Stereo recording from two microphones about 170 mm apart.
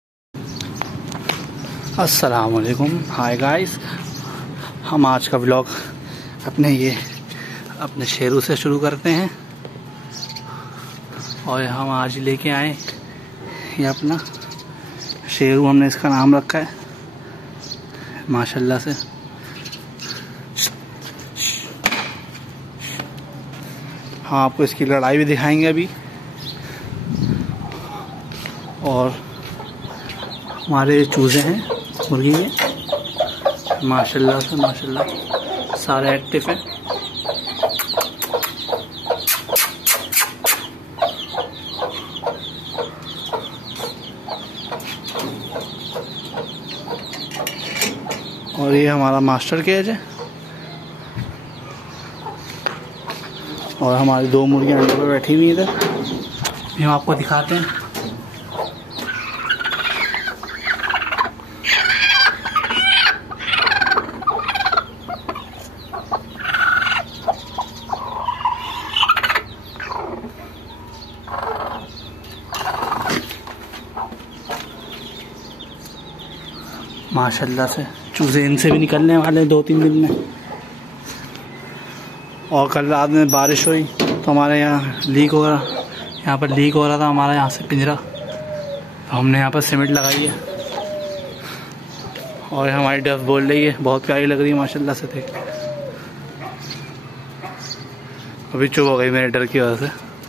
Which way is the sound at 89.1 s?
Centre (ahead or behind).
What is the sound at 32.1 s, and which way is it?
Speech, 20° left (ahead or behind).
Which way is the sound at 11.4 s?
5° left (ahead or behind).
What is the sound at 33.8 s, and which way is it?
Speech, 10° left (ahead or behind).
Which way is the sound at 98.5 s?
10° left (ahead or behind).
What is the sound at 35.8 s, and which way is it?
Speech, 10° right (ahead or behind).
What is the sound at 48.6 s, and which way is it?
Speech, centre (ahead or behind).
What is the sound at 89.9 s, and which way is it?
Speech, 25° left (ahead or behind).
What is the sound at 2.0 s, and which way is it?
Speech, centre (ahead or behind).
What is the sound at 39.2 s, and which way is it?
Fowl, centre (ahead or behind).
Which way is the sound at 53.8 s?
25° left (ahead or behind).